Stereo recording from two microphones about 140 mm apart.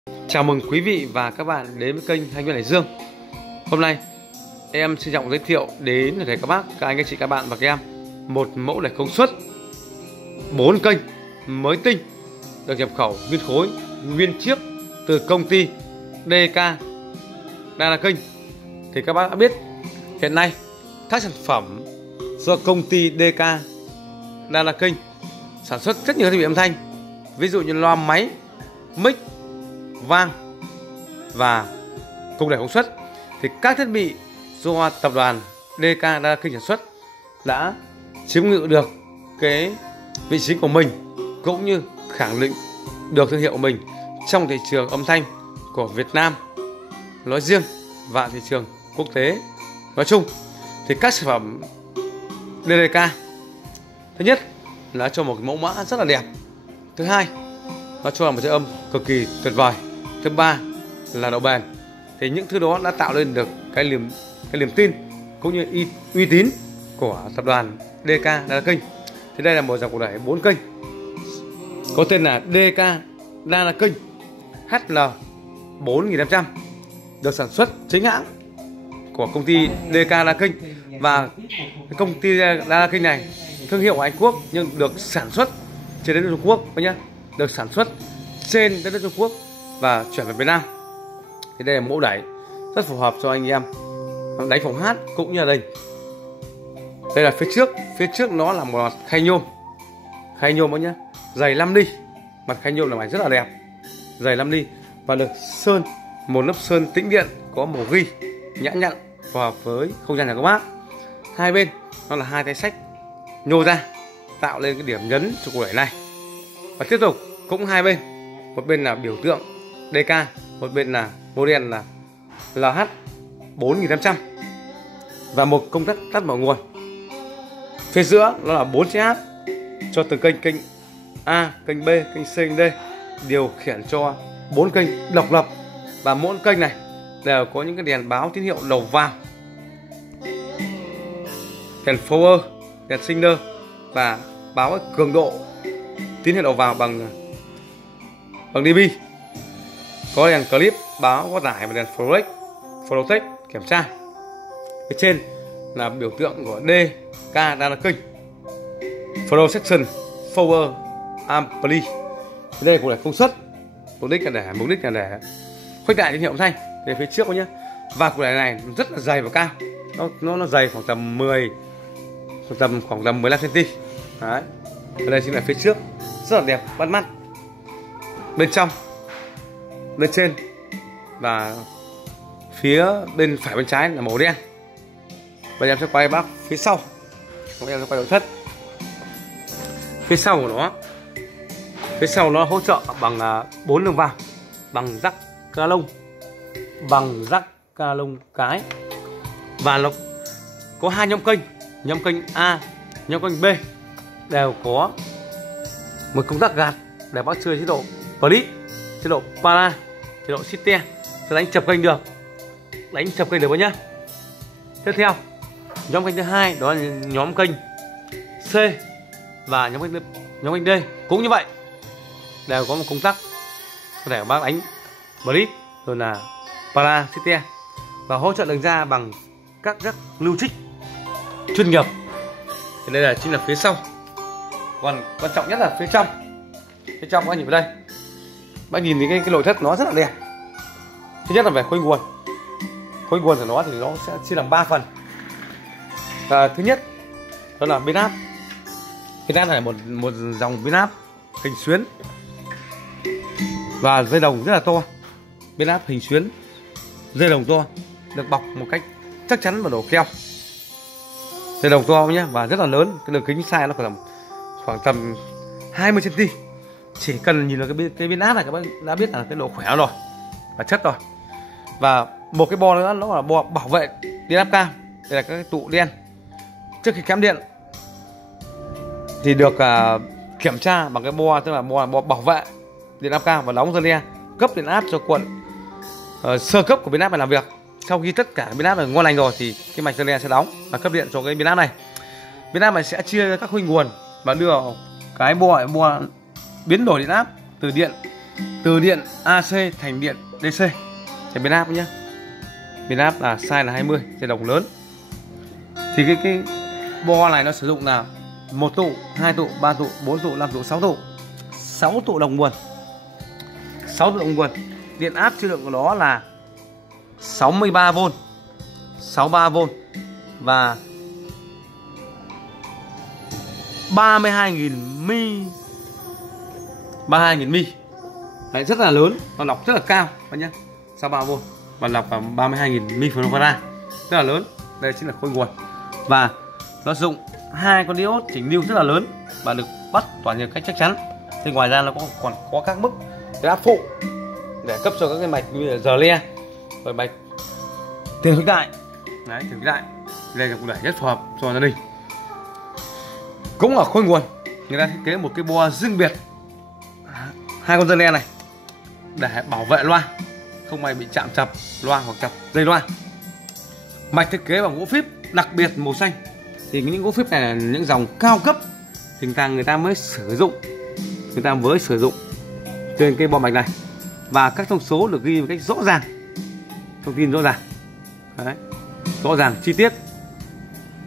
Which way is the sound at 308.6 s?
25° right (ahead or behind).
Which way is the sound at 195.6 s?
15° left (ahead or behind).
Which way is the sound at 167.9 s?
Centre (ahead or behind).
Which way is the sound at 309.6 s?
25° right (ahead or behind).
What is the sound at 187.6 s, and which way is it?
Speech, 15° right (ahead or behind).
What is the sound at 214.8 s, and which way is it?
Speech, 5° right (ahead or behind).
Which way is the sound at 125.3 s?
20° left (ahead or behind).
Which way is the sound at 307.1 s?
30° right (ahead or behind).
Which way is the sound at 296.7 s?
5° right (ahead or behind).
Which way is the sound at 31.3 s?
5° left (ahead or behind).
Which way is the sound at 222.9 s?
Centre (ahead or behind).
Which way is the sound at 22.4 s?
20° left (ahead or behind).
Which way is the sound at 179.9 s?
20° right (ahead or behind).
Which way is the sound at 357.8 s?
5° left (ahead or behind).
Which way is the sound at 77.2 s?
25° left (ahead or behind).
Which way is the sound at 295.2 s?
15° left (ahead or behind).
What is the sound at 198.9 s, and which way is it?
Music, 35° right (ahead or behind).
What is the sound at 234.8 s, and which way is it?
Speech, 5° right (ahead or behind).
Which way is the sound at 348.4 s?
20° left (ahead or behind).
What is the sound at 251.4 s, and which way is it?
Speech, 10° right (ahead or behind).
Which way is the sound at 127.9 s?
Centre (ahead or behind).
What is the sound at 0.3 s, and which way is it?
Speech, 5° right (ahead or behind).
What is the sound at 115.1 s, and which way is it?
Speech, 15° left (ahead or behind).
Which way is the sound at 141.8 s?
5° right (ahead or behind).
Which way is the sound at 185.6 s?
15° left (ahead or behind).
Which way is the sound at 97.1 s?
10° left (ahead or behind).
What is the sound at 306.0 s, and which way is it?
Speech, 10° right (ahead or behind).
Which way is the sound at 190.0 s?
15° left (ahead or behind).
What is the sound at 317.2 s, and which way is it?
Speech, 5° left (ahead or behind).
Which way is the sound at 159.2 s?
Centre (ahead or behind).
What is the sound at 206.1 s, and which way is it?
Speech, 15° left (ahead or behind).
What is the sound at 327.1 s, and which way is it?
Speech, centre (ahead or behind).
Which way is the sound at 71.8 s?
35° left (ahead or behind).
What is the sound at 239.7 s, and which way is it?
Speech, 20° right (ahead or behind).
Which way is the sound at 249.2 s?
35° left (ahead or behind).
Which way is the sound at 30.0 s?
5° left (ahead or behind).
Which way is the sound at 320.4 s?
15° left (ahead or behind).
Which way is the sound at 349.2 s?
15° right (ahead or behind).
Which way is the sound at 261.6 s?
10° right (ahead or behind).